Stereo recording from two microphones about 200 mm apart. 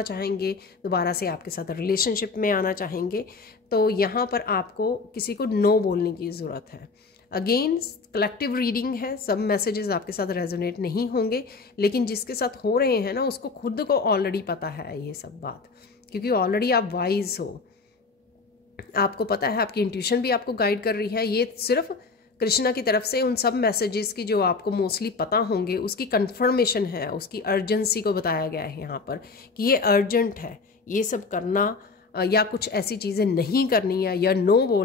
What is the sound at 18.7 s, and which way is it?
A woman's voice, 50° left (ahead or behind).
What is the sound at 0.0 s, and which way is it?
A woman's voice, 50° left (ahead or behind).